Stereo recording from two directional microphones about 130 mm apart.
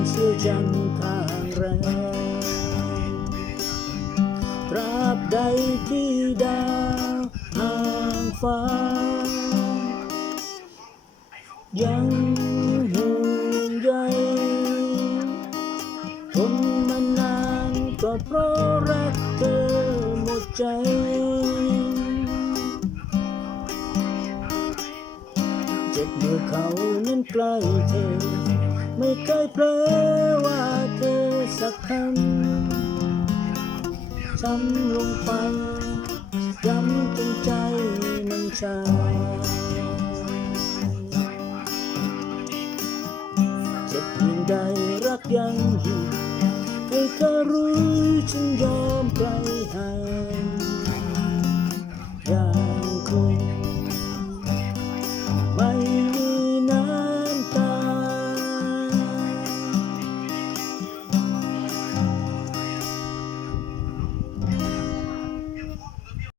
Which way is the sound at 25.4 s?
35° left (ahead or behind).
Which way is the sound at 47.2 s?
15° right (ahead or behind).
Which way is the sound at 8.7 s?
40° left (ahead or behind).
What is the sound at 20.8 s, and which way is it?
Music, 35° left (ahead or behind).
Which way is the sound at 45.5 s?
40° left (ahead or behind).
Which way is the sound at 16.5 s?
35° left (ahead or behind).